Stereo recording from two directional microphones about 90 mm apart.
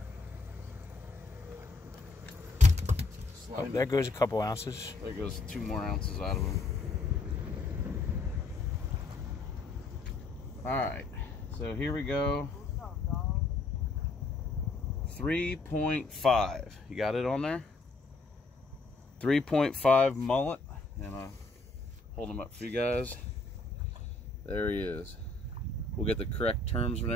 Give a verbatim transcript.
Oh, there goes a couple ounces. There goes two more ounces out of them. All right, so here we go. three point five. You got it on there? three point five mullet. And I'll hold him up for you guys. There he is. We'll get the correct terms whenever.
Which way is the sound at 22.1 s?
10° left (ahead or behind).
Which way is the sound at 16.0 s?
Centre (ahead or behind).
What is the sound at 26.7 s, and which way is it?
Speech, 50° left (ahead or behind).